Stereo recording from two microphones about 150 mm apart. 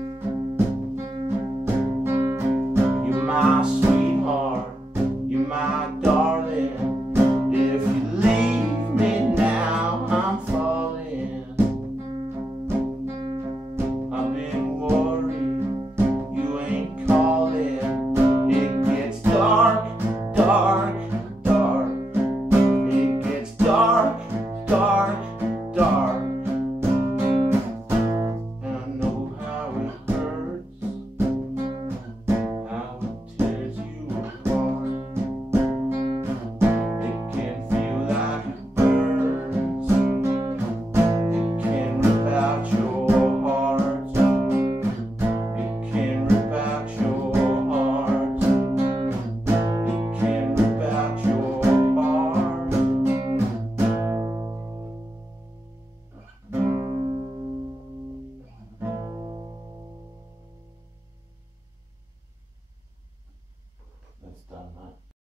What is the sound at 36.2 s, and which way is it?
Music, 15° right (ahead or behind).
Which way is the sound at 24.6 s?
10° right (ahead or behind).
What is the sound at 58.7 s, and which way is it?
Music, 20° right (ahead or behind).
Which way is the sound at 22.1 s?
10° right (ahead or behind).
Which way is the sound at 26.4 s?
15° right (ahead or behind).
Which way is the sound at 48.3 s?
15° right (ahead or behind).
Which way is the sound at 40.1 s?
20° right (ahead or behind).